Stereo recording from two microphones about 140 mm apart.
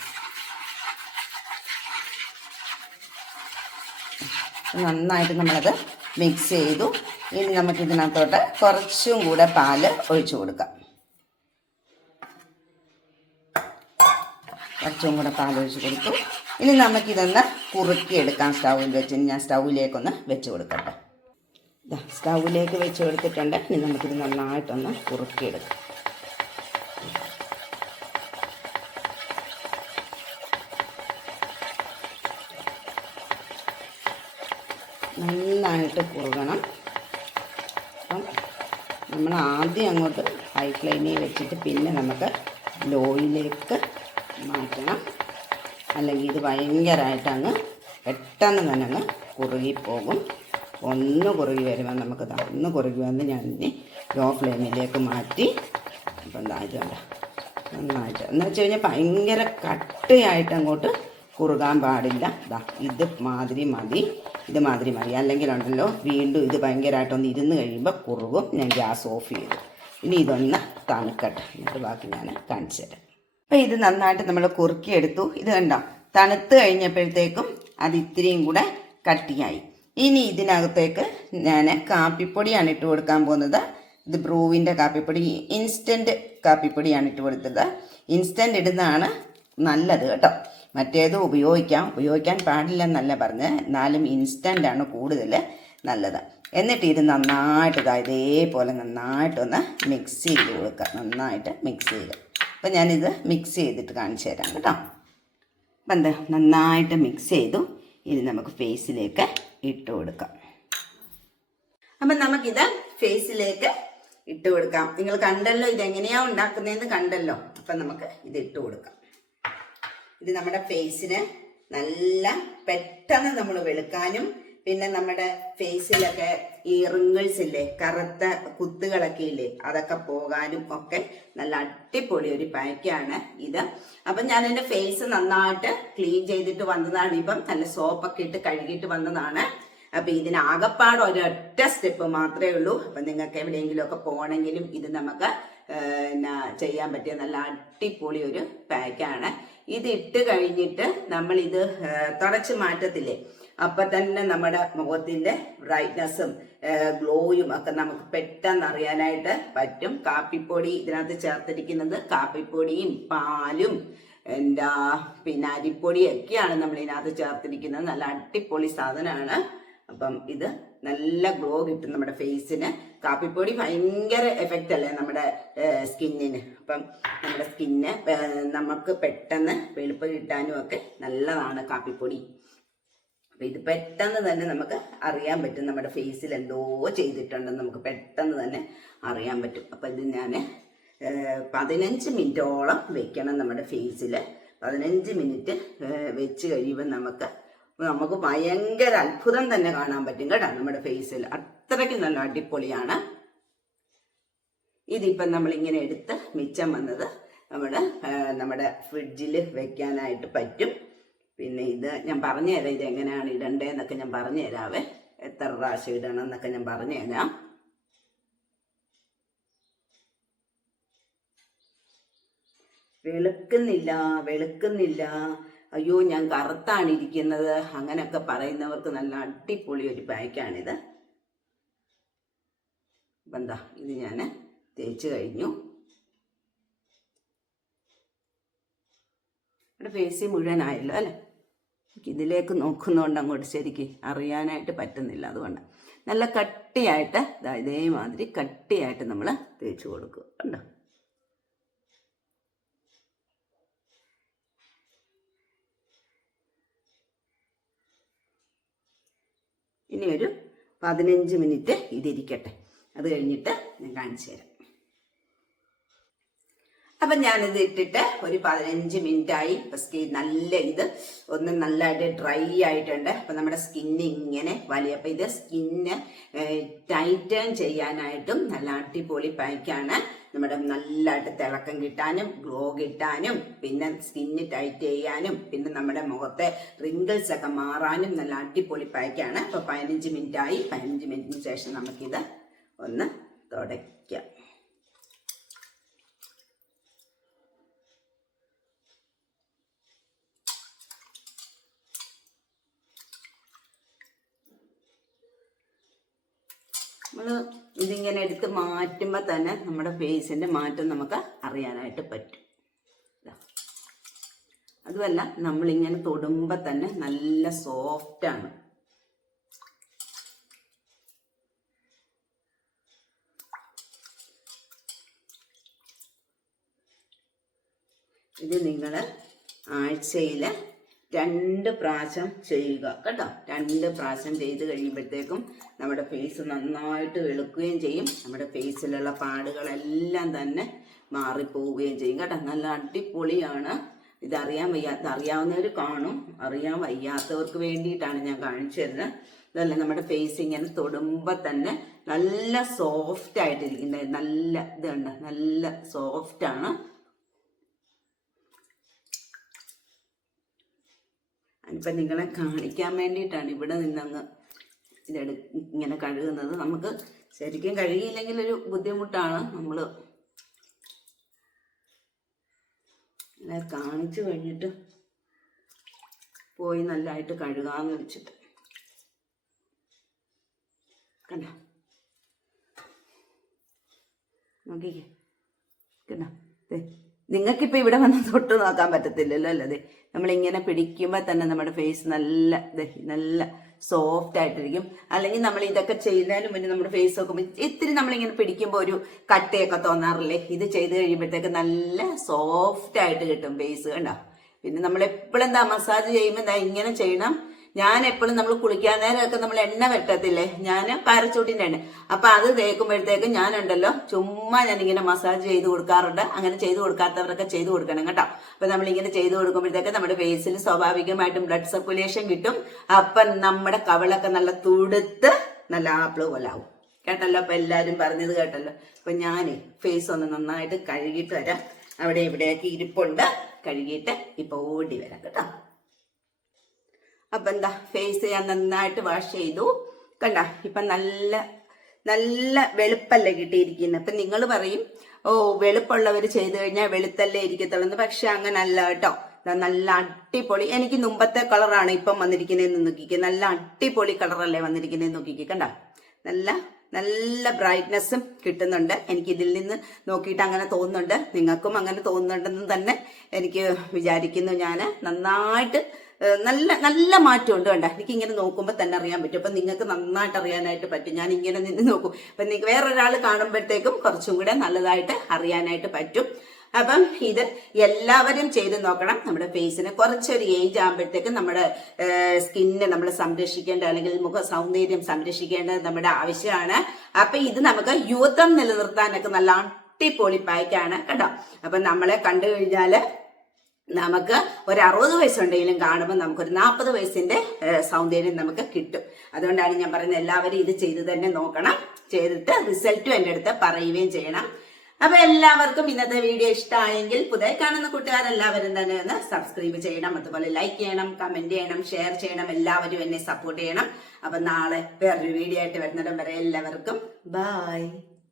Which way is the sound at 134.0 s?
Centre (ahead or behind).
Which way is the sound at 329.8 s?
Centre (ahead or behind).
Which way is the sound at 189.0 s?
Centre (ahead or behind).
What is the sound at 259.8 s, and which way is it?
A woman's voice, centre (ahead or behind).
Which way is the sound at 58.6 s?
5° right (ahead or behind).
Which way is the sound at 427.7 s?
10° left (ahead or behind).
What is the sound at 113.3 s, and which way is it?
A woman's voice, 10° left (ahead or behind).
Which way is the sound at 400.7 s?
Centre (ahead or behind).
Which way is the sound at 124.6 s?
10° left (ahead or behind).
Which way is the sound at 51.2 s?
Centre (ahead or behind).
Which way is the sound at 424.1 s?
Centre (ahead or behind).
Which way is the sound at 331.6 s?
Centre (ahead or behind).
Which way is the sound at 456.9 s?
5° left (ahead or behind).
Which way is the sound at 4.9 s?
Centre (ahead or behind).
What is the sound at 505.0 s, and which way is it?
A woman's voice, 5° right (ahead or behind).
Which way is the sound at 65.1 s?
5° right (ahead or behind).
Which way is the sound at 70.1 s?
5° right (ahead or behind).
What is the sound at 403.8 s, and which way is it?
Speech, centre (ahead or behind).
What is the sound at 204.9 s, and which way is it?
A man's voice, 5° right (ahead or behind).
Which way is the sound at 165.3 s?
Centre (ahead or behind).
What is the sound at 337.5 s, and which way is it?
Speech, centre (ahead or behind).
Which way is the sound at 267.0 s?
5° right (ahead or behind).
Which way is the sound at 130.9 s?
Centre (ahead or behind).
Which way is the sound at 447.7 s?
5° left (ahead or behind).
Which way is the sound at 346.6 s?
Centre (ahead or behind).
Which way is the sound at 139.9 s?
Centre (ahead or behind).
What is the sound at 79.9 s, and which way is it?
A woman's voice, centre (ahead or behind).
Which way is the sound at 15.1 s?
25° left (ahead or behind).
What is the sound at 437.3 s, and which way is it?
Speech, centre (ahead or behind).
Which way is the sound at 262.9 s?
15° right (ahead or behind).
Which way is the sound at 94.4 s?
Centre (ahead or behind).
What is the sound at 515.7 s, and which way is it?
A woman's voice, centre (ahead or behind).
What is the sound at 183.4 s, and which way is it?
Speech, 5° left (ahead or behind).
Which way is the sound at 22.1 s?
Centre (ahead or behind).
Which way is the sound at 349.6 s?
Centre (ahead or behind).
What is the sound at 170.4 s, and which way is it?
Speech, 5° left (ahead or behind).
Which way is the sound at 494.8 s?
Centre (ahead or behind).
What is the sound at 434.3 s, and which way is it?
Speech, 10° right (ahead or behind).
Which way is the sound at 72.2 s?
5° right (ahead or behind).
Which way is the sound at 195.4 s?
Centre (ahead or behind).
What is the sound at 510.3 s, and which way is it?
A woman's voice, centre (ahead or behind).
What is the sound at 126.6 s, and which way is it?
Speech, centre (ahead or behind).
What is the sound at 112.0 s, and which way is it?
Speech, 5° right (ahead or behind).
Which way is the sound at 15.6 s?
Centre (ahead or behind).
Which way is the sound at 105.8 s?
Centre (ahead or behind).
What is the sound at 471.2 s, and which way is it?
A woman's voice, 5° left (ahead or behind).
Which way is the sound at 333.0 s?
Centre (ahead or behind).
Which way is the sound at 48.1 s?
5° right (ahead or behind).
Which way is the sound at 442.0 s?
5° left (ahead or behind).